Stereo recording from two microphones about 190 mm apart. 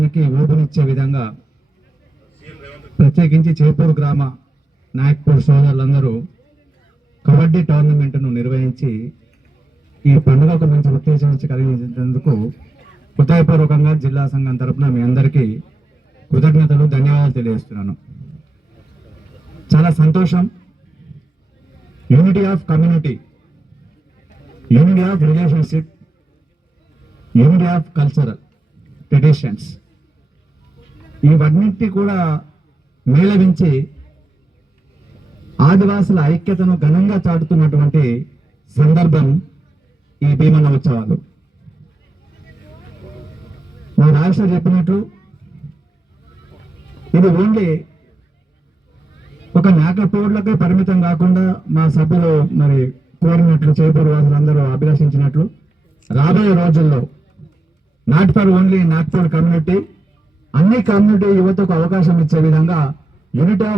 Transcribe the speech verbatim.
ఊపునిచ్చే విధంగా ప్రత్యేకించి చేపూరు గ్రామ నాయక్పూర్ సోదరులందరూ కబడ్డీ టోర్నమెంట్ను నిర్వహించి ఈ పండుగకు మంచి ఉత్తేజం కలిగించేందుకు హృదయపూర్వకంగా జిల్లా సంఘం తరఫున మీ అందరికీ కృతజ్ఞతలు ధన్యవాదాలు తెలియజేస్తున్నాను. చాలా సంతోషం. Unity of community, unity of relationship, unity of cultural traditions, ఇవన్నింటి కూడా మేళవించి ఆదివాసుల ఐక్యతను ఘనంగా చాటుతున్నటువంటి సందర్భం ఈ భీమన్న ఉత్సవాలు. మా రాష్ట్ర చెప్పినట్లు ఇది ఓన్లీ ఒక నాకపోడ్లకే పరిమితం కాకుండా మా సభ్యులు మరి కోరినట్లు చేపూరు వాసులందరూ అభిలషించినట్లు రాబోయే రోజుల్లో not for only Nagpur community, అన్ని కమ్యూనిటీ యువతకు అవకాశం ఇచ్చే విధంగా యూనిటీ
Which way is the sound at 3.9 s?
20° right (ahead or behind).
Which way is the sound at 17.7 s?
25° right (ahead or behind).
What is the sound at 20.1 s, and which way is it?
A man's voice, 35° right (ahead or behind).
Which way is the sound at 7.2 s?
20° right (ahead or behind).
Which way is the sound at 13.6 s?
35° right (ahead or behind).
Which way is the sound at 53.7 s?
35° right (ahead or behind).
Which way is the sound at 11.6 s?
20° right (ahead or behind).